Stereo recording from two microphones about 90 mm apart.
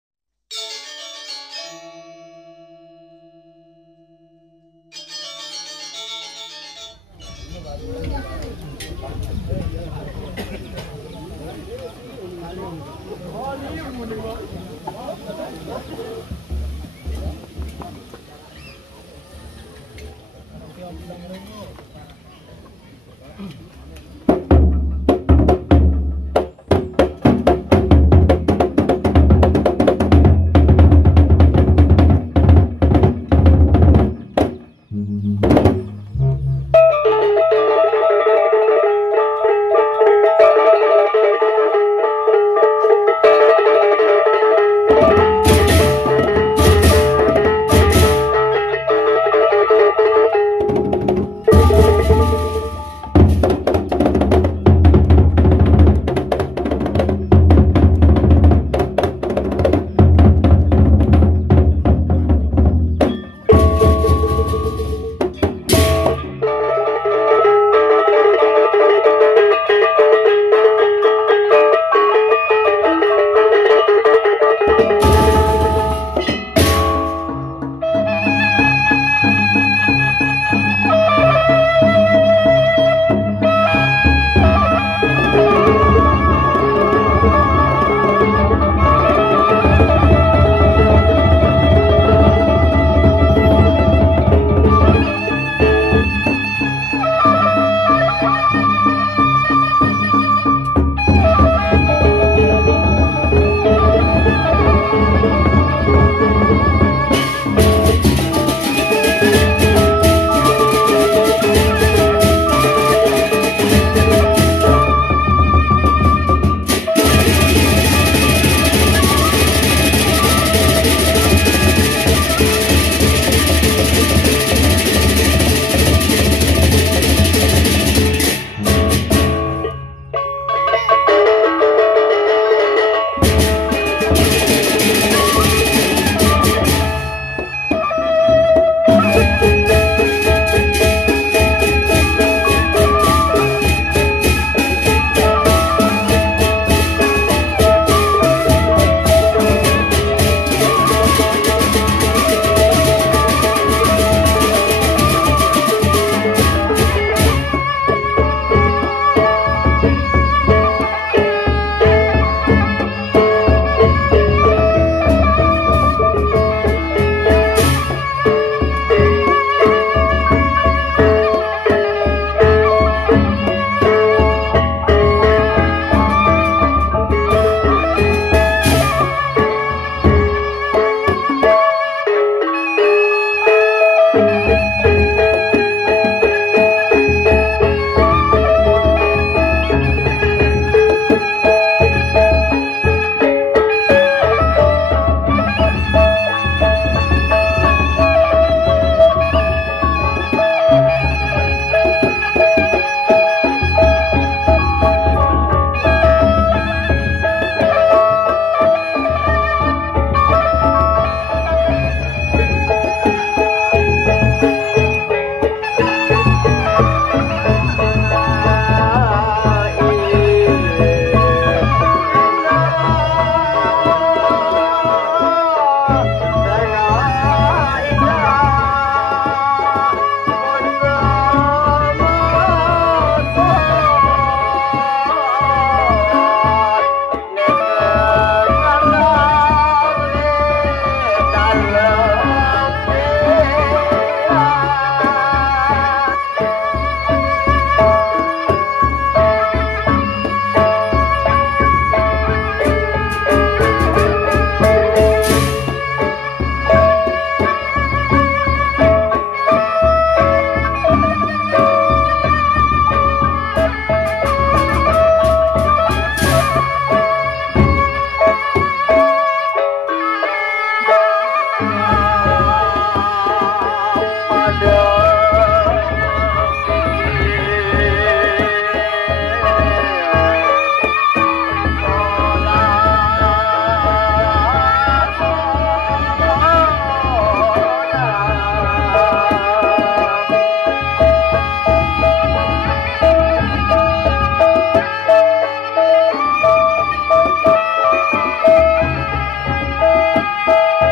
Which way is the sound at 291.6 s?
80° left.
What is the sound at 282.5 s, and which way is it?
Music, 55° left (ahead or behind).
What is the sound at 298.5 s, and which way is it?
Music, centre (ahead or behind).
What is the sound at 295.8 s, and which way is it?
Music, 5° left (ahead or behind).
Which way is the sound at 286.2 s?
55° left (ahead or behind).